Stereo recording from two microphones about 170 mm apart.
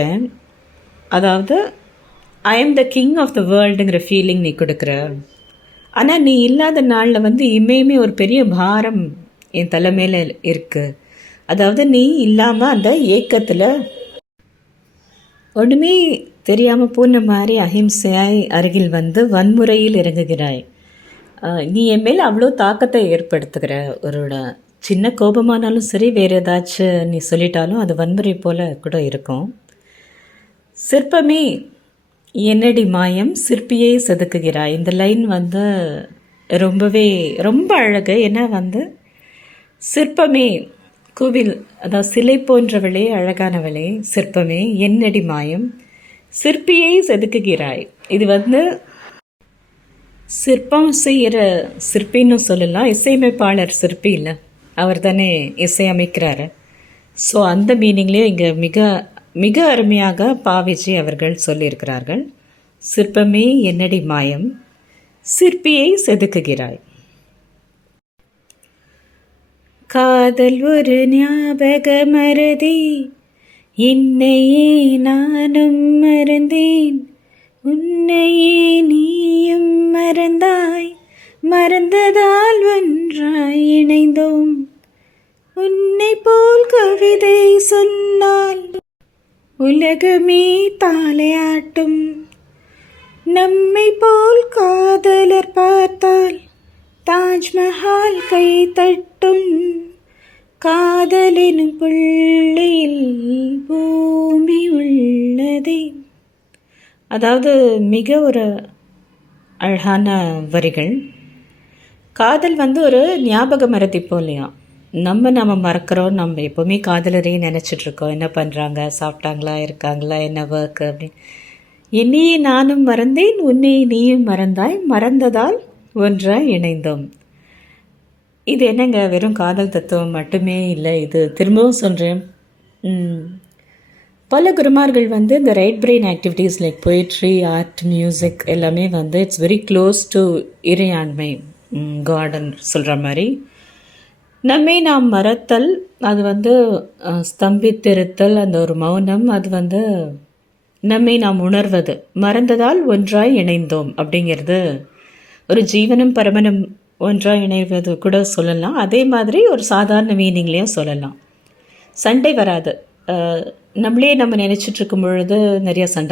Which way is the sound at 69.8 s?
5° left (ahead or behind).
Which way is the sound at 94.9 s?
10° left (ahead or behind).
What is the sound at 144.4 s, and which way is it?
Speech, 5° right (ahead or behind).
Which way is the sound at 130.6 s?
15° right (ahead or behind).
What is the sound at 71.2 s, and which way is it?
Mantra, 5° left (ahead or behind).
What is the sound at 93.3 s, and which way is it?
Mantra, 5° left (ahead or behind).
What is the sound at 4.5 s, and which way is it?
A woman's voice, 20° left (ahead or behind).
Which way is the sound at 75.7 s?
5° right (ahead or behind).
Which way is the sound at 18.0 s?
15° left (ahead or behind).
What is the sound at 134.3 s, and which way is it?
A woman's voice, 20° right (ahead or behind).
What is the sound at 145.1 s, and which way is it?
Speech, centre (ahead or behind).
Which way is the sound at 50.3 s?
5° left (ahead or behind).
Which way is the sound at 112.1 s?
5° left (ahead or behind).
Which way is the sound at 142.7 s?
5° left (ahead or behind).